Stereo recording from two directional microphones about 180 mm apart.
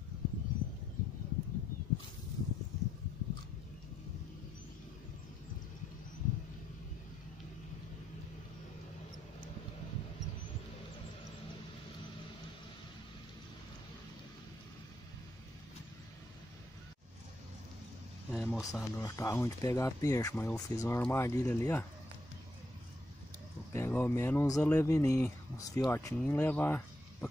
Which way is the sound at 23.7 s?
10° left (ahead or behind).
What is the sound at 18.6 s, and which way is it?
Speech, 15° left (ahead or behind).